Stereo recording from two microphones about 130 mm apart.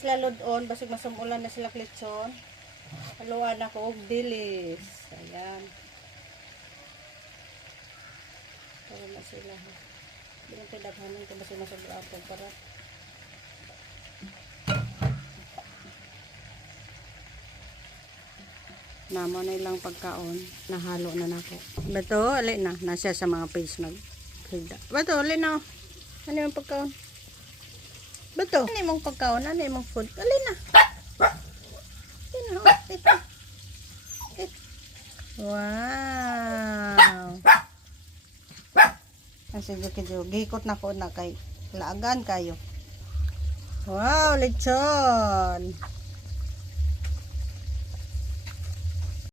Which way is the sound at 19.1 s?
5° left (ahead or behind).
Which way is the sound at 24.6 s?
5° right (ahead or behind).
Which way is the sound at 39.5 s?
5° right (ahead or behind).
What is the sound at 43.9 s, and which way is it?
Speech, 20° right (ahead or behind).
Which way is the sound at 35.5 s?
15° right (ahead or behind).